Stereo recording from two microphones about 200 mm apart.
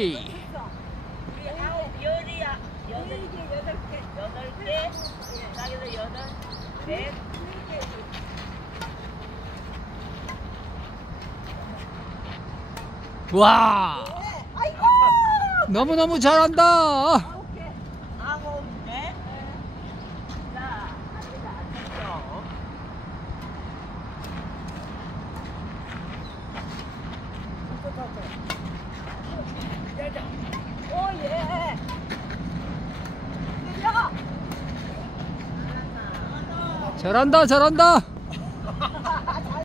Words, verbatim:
열이야. 여덟 개, 여덟 개. 여덟 개. 나기도 여덟. 넷. 와! 아이고! 너무너무 잘한다! 아홉 개. 아홉, 넷. 자, 앉으자, 앉았죠. 오, 예! 잘한다, 잘한다!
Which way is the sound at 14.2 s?
15° left (ahead or behind).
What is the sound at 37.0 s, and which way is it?
Speech, centre (ahead or behind).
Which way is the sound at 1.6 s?
40° right (ahead or behind).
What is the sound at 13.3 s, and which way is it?
Speech, centre (ahead or behind).